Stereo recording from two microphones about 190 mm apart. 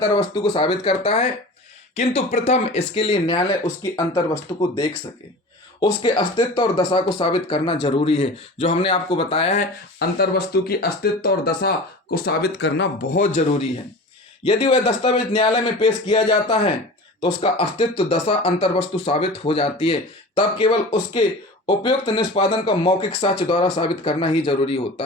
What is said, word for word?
अंतर वस्तु को साबित करता है, किंतु प्रथम इसके लिए न्यायालय उसकी अंतर वस्तु को देख सके, उसके अस्तित्व और दशा को साबित करना जरूरी है। जो हमने आपको बताया है, अंतर वस्तु की अस्तित्व और दशा को साबित करना बहुत जरूरी है। यदि वह दस्तावेज न्यायालय में पेश किया जाता है तो उसका अस्तित्व, दशा, अंतर वस्तु साबित हो जाती है। तब केवल उसके उपयुक्त निष्पादन का मौखिक साक्ष्य द्वारा साबित करना ही जरूरी होता है।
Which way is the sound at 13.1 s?
40° left (ahead or behind).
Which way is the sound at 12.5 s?
65° left (ahead or behind).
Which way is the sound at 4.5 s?
10° left (ahead or behind).